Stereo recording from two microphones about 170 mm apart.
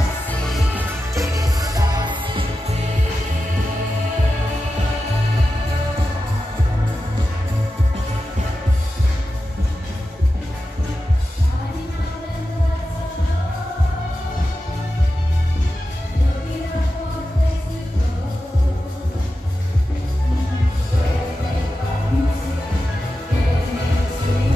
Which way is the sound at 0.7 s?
20° right (ahead or behind).